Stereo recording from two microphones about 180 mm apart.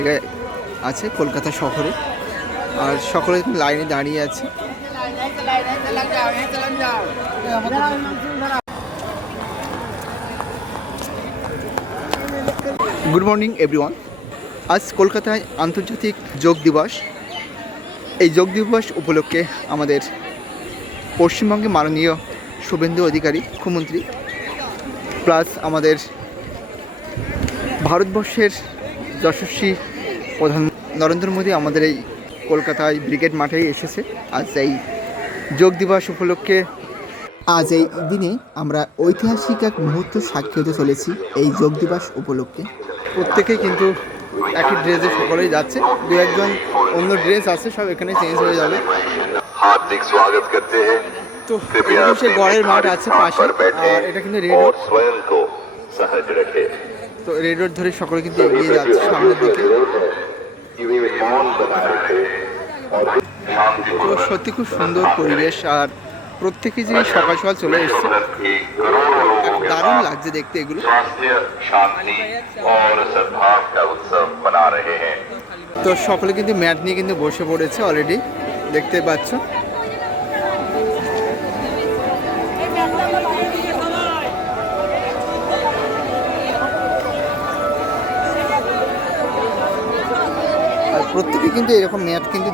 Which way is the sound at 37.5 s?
25° left (ahead or behind).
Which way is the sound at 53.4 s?
20° left (ahead or behind).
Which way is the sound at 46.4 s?
25° left (ahead or behind).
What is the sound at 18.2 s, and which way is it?
Speech, 5° right (ahead or behind).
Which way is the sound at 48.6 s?
20° left (ahead or behind).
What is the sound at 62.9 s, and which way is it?
Speech, 50° right (ahead or behind).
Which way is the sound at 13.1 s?
15° left (ahead or behind).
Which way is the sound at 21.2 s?
Centre (ahead or behind).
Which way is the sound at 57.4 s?
Centre (ahead or behind).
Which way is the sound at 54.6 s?
40° left (ahead or behind).